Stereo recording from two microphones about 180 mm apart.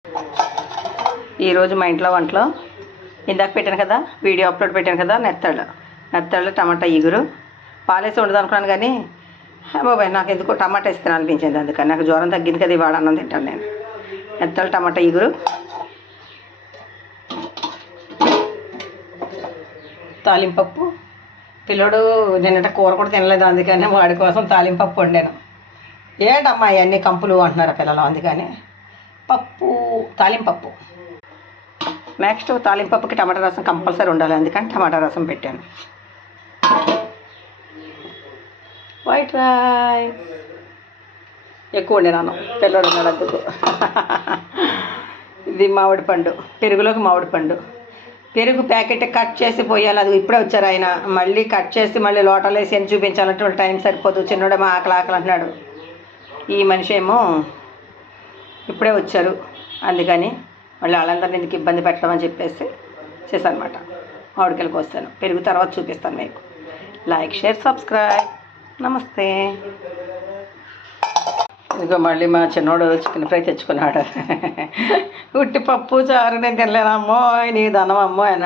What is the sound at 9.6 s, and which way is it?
A woman's voice, 10° left (ahead or behind).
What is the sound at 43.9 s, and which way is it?
Speech, 15° left (ahead or behind).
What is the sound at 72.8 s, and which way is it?
A woman's voice, 5° left (ahead or behind).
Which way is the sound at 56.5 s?
10° left (ahead or behind).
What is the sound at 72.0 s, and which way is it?
Speech, 15° left (ahead or behind).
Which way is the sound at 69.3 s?
10° left (ahead or behind).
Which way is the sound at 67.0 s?
5° left (ahead or behind).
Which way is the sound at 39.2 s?
20° left (ahead or behind).